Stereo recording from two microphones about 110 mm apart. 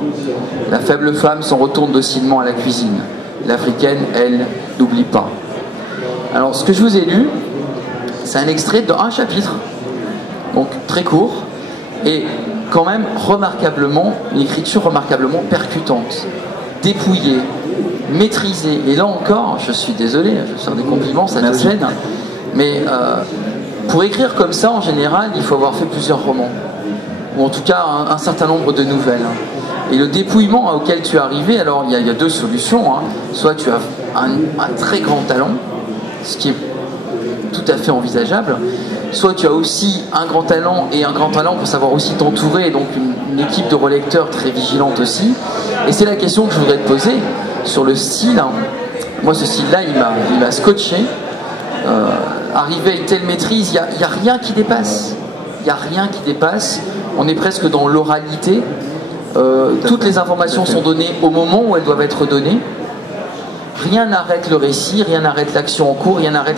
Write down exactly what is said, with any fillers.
La faible femme s'en retourne docilement à la cuisine. L'Africaine, elle, n'oublie pas. Alors, ce que je vous ai lu, c'est un extrait d'un chapitre, donc très court, et quand même remarquablement, une écriture remarquablement percutante, dépouillée, maîtrisée. Et là encore, je suis désolé, je vais faire des compliments, ça te gêne, mais euh, pour écrire comme ça, en général, il faut avoir fait plusieurs romans, ou en tout cas un, un certain nombre de nouvelles. Et le dépouillement auquel tu es arrivé, alors il y, y a deux solutions, hein. Soit tu as un, un très grand talent, ce qui est tout à fait envisageable, soit tu as aussi un grand talent et un grand talent pour savoir aussi t'entourer, donc une, une équipe de relecteurs très vigilante aussi. Et c'est la question que je voudrais te poser sur le style. Hein. Moi, ce style-là, il m'a scotché. Euh, arrivé à une telle maîtrise, il n'y a, y a rien qui dépasse. Il n'y a rien qui dépasse. On est presque dans l'oralité. Euh, toutes les informations sont données au moment où elles doivent être données. Rien n'arrête le récit, rien n'arrête l'action en cours, rien n'arrête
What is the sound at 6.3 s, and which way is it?
Speech, 40° right (ahead or behind).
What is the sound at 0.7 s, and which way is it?
Speech, 40° right (ahead or behind).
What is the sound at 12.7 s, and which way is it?
Speech, 40° right (ahead or behind).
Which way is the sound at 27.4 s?
40° right (ahead or behind).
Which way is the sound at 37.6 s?
35° right (ahead or behind).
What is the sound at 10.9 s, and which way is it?
Speech, 35° right (ahead or behind).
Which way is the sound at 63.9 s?
40° right (ahead or behind).